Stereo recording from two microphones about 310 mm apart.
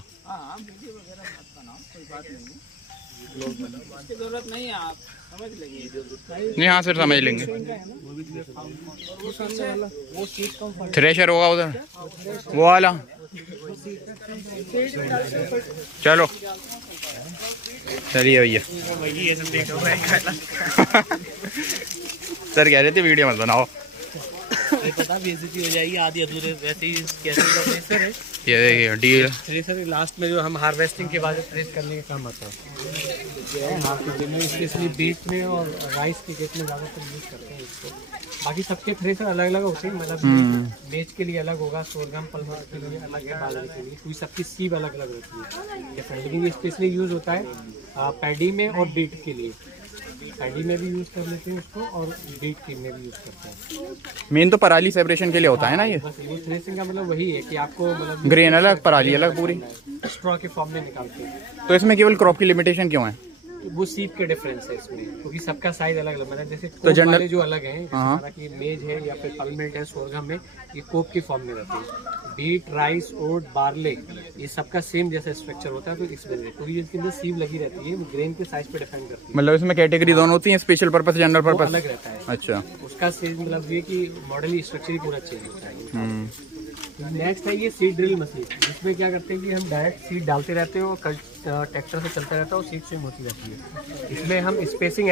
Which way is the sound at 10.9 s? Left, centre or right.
Centre.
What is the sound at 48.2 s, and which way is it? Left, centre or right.
Speech, centre.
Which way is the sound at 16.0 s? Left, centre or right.
Centre.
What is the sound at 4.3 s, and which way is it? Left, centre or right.
Speech, centre.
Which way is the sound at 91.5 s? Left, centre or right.
Centre.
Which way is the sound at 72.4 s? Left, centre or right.
Centre.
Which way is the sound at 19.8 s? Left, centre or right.
Centre.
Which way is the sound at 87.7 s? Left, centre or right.
Centre.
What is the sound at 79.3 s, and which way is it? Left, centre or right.
Speech, centre.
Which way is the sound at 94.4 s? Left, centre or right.
Centre.